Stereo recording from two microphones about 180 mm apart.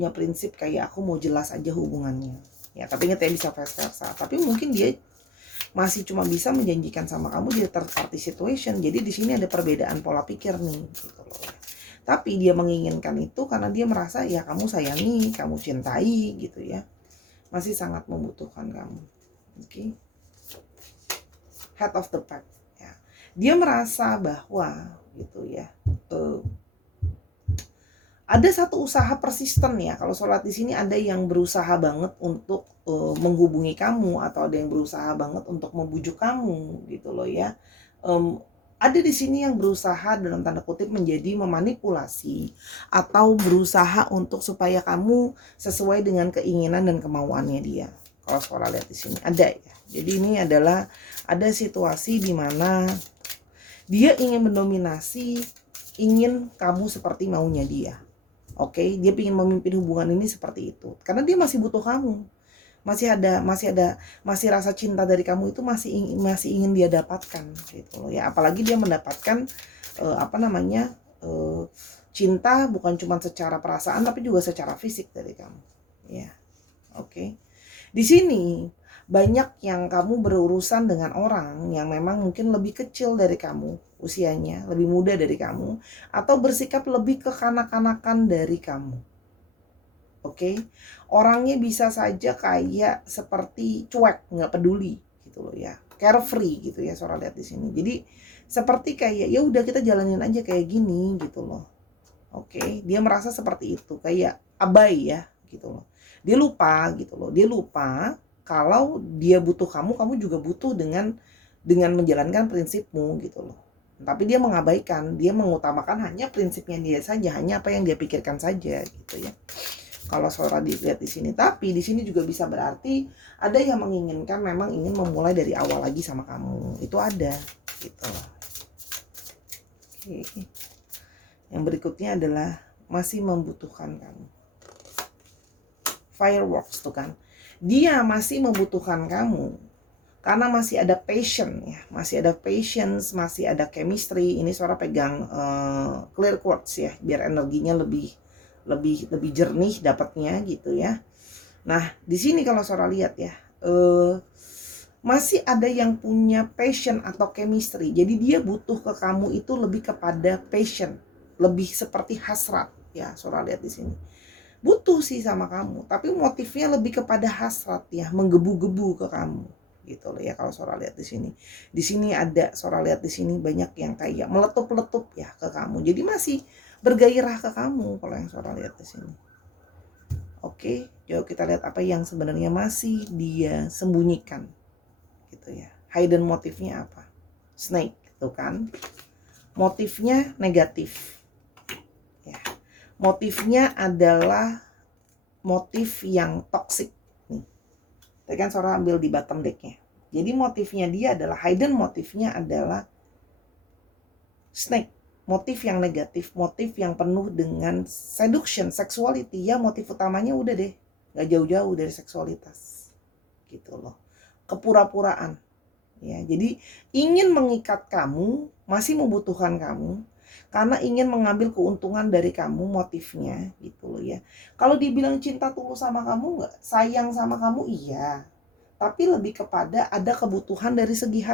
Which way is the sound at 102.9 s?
55° left (ahead or behind).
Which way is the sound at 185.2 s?
50° left (ahead or behind).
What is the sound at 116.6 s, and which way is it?
Speech, 60° left (ahead or behind).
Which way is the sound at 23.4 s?
60° left (ahead or behind).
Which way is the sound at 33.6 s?
55° left (ahead or behind).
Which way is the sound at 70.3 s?
55° left (ahead or behind).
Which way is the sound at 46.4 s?
55° left (ahead or behind).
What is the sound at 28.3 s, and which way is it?
Speech, 55° left (ahead or behind).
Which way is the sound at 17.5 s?
60° left (ahead or behind).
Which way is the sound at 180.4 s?
50° left (ahead or behind).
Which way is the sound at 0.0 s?
55° left (ahead or behind).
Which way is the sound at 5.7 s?
55° left (ahead or behind).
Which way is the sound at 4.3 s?
50° left (ahead or behind).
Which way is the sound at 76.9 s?
55° left (ahead or behind).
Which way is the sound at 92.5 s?
55° left (ahead or behind).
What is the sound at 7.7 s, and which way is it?
Speech, 55° left (ahead or behind).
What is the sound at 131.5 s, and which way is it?
Speech, 50° left (ahead or behind).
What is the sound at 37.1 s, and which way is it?
Speech, 55° left (ahead or behind).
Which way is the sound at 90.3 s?
55° left (ahead or behind).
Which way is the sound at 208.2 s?
50° left (ahead or behind).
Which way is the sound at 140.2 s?
55° left (ahead or behind).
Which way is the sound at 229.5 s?
55° left (ahead or behind).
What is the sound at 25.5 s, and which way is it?
Music, 55° left (ahead or behind).